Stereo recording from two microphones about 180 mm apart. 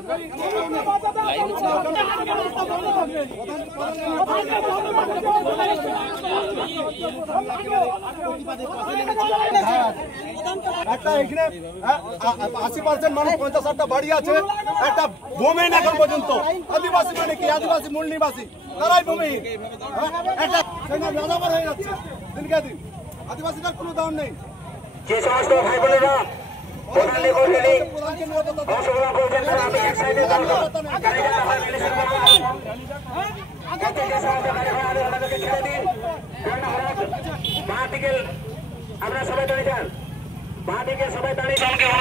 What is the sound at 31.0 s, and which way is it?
Speech, 10° left (ahead or behind).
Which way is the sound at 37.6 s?
10° right (ahead or behind).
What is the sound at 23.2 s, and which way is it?
Speech, 20° left (ahead or behind).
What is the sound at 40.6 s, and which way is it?
A man's voice, 10° left (ahead or behind).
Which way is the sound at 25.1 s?
15° left (ahead or behind).